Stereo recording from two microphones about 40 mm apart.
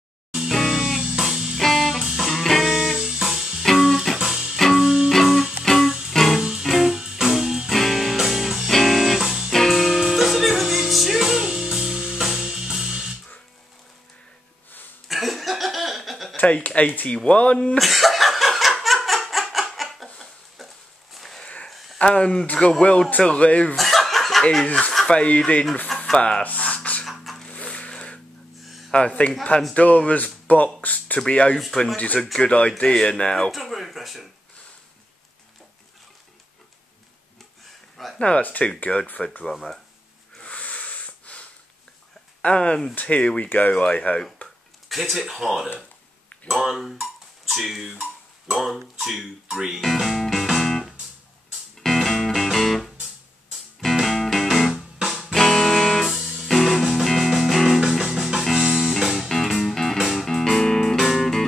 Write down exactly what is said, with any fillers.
Take eighty-one. And the will to live is fading fast. I think Pandora's box to be opened is a good idea now. No, that's too good for drummer. And here we go, I hope. Hit it harder. One, two, one, two, three.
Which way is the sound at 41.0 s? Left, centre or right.
Left.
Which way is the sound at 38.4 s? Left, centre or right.
Left.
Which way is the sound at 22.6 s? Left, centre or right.
Centre.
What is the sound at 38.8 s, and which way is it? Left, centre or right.
Speech, left.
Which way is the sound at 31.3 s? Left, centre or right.
Left.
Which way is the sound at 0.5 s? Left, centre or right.
Centre.